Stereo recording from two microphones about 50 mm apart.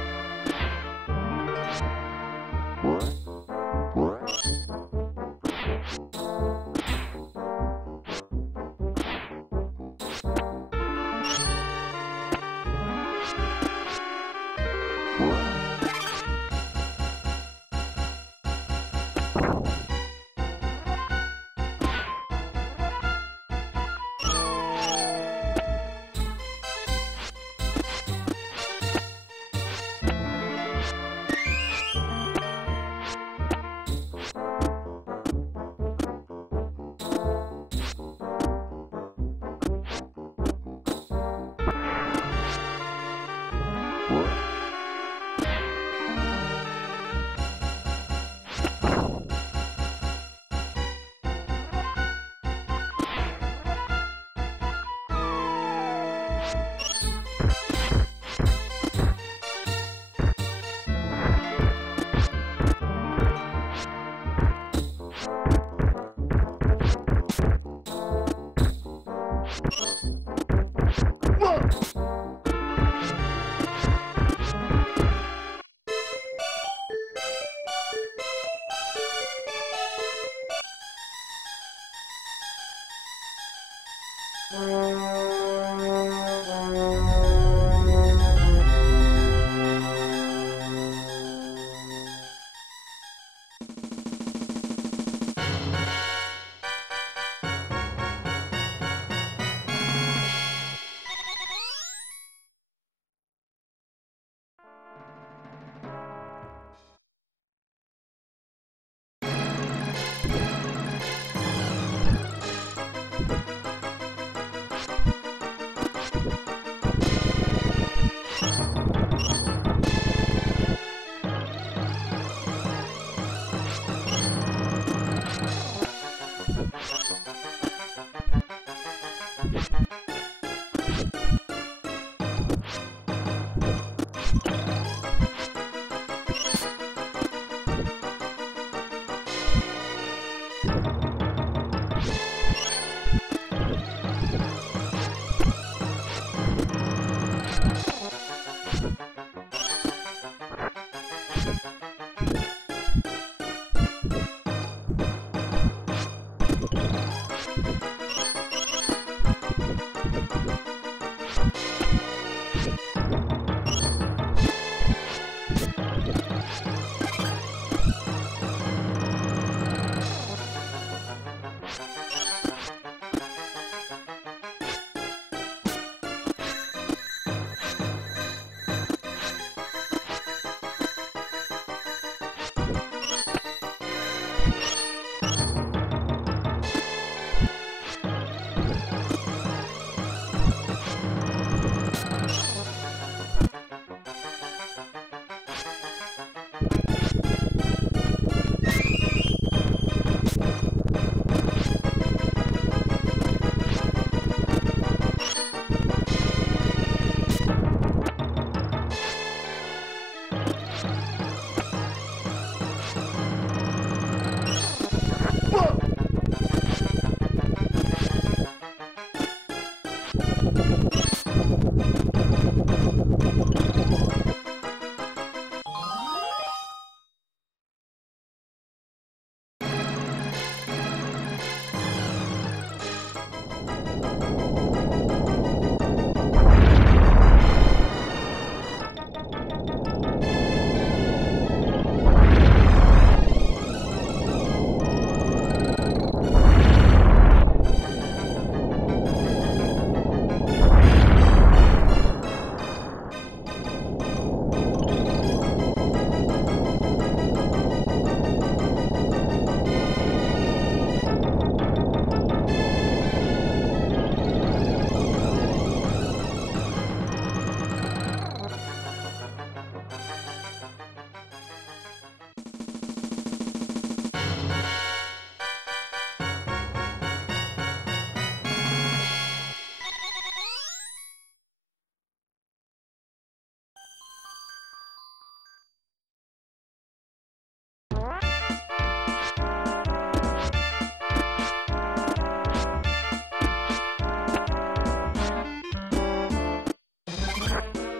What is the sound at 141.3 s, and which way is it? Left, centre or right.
Music, centre.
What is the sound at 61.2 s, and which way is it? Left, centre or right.
Music, centre.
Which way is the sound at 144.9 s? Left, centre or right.
Centre.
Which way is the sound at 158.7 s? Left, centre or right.
Left.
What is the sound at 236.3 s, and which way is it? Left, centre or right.
Music, centre.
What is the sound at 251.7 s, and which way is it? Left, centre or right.
Music, centre.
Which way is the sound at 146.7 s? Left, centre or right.
Left.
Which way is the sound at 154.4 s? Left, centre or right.
Centre.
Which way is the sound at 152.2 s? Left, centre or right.
Centre.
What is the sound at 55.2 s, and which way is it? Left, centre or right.
Music, right.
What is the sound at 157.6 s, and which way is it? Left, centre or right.
Music, centre.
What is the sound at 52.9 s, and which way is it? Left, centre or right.
Music, centre.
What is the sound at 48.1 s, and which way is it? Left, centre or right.
Music, centre.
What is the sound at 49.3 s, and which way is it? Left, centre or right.
Music, centre.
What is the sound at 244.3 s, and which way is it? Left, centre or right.
Music, left.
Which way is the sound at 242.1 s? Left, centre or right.
Centre.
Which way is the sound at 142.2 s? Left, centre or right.
Left.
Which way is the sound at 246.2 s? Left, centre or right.
Centre.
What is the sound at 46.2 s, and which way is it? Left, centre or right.
Music, left.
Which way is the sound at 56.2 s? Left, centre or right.
Centre.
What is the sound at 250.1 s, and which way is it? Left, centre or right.
Music, centre.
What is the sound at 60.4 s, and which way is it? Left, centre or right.
Music, left.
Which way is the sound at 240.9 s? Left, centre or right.
Left.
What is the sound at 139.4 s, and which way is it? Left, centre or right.
Music, left.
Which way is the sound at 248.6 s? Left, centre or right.
Centre.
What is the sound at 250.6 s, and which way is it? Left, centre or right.
Smash, centre.